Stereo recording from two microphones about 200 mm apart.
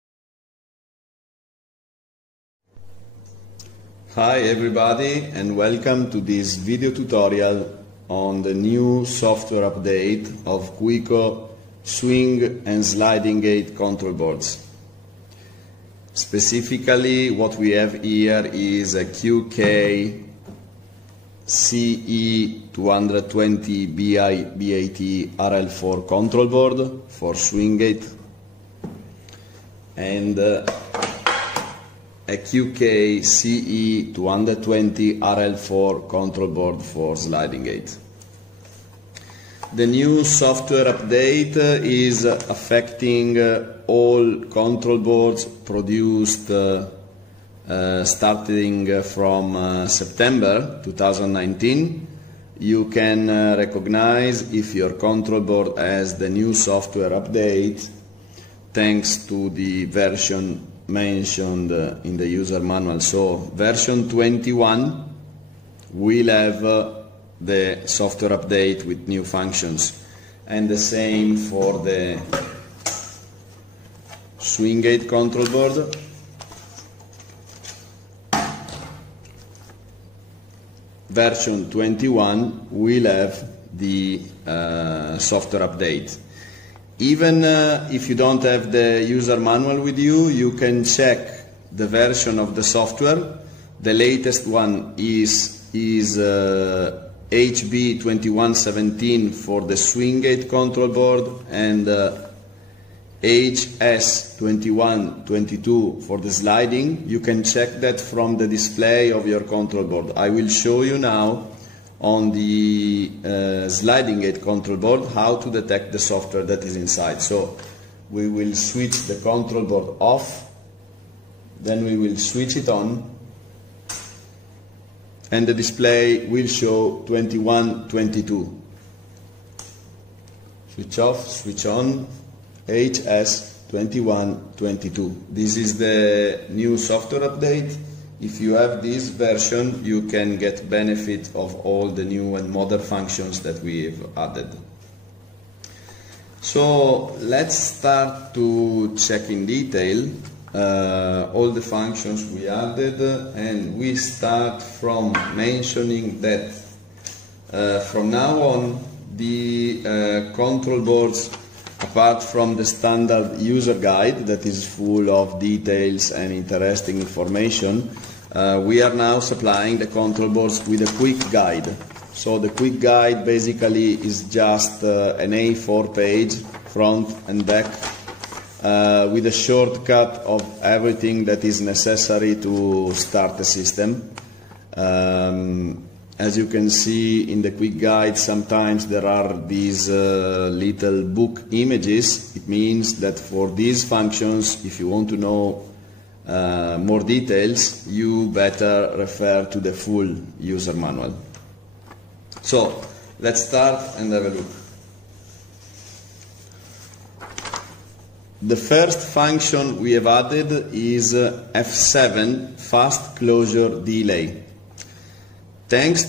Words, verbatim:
Hi everybody, and welcome to this video tutorial on the new software update of Cuico swing and sliding gate control boards. Specifically, what we have here is a Q K C E two twenty B I B A T R L four control board for swing gate, and uh, a Q K C E two twenty R L four control board for sliding gate. The new software update is affecting all control boards produced uh, uh, starting from uh, September two thousand nineteen. You can uh, recognize if your control board has the new software update thanks to the version mentioned uh, in the user manual. So version twenty-one will have uh, the software update with new functions, and the same for the swing gate control board. Version twenty-one will have the uh, software update. Even uh, if you don't have the user manual with you, you can check the version of the software. The latest one is, is uh, H B twenty-one seventeen for the swing gate control board, and uh, H S twenty-one twenty-two for the sliding. You can check that from the display of your control board. I will show you now on the uh, sliding gate control board how to detect the software that is inside. So we will switch the control board off, then we will switch it on, and the display will show twenty-one twenty-two. Switch off, switch on, H S twenty-one twenty-two. This is the new software update. If you have this version, you can get benefit of all the new and modern functions that we've added. So let's start to check in detail uh, all the functions we added, and we start from mentioning that uh, from now on the uh, control boards, apart from the standard user guide that is full of details and interesting information, uh, we are now supplying the control boards with a quick guide. So the quick guide basically is just uh, an A four page, front and back, uh, with a shortcut of everything that is necessary to start the system. Um, As you can see in the quick guide, sometimes there are these uh, little book images. It means that for these functions, if you want to know uh, more details, you better refer to the full user manual. So let's start and have a look. The first function we have added is uh, F seven fast closure delay. Thanks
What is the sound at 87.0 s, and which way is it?
A man's voice, 50° left (ahead or behind).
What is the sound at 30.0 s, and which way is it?
A man's voice, 50° left (ahead or behind).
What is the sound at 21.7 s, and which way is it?
A man's voice, 40° left (ahead or behind).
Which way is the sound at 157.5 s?
60° left (ahead or behind).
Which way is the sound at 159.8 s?
55° left (ahead or behind).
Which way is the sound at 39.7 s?
55° left (ahead or behind).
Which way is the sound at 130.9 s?
45° left (ahead or behind).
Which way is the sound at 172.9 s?
45° left (ahead or behind).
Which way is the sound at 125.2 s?
50° left (ahead or behind).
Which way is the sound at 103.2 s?
55° left (ahead or behind).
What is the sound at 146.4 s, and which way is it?
Speech, 55° left (ahead or behind).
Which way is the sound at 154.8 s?
60° left (ahead or behind).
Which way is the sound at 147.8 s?
55° left (ahead or behind).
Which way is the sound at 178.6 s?
45° left (ahead or behind).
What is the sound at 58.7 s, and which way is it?
Speech, 50° left (ahead or behind).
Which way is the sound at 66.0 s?
50° left (ahead or behind).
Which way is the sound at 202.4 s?
55° left (ahead or behind).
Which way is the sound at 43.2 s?
50° left (ahead or behind).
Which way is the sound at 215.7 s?
50° left (ahead or behind).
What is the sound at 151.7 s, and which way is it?
Speech, 55° left (ahead or behind).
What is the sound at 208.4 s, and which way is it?
A man's voice, 45° left (ahead or behind).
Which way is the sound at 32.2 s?
55° left (ahead or behind).